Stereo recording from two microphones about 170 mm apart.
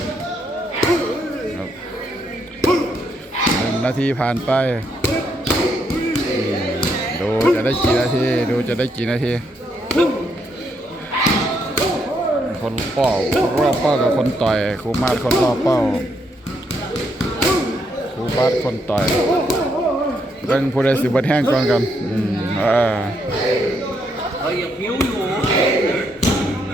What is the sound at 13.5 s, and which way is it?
Speech, centre (ahead or behind).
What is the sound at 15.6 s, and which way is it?
Speech, 20° left (ahead or behind).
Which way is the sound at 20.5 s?
10° left (ahead or behind).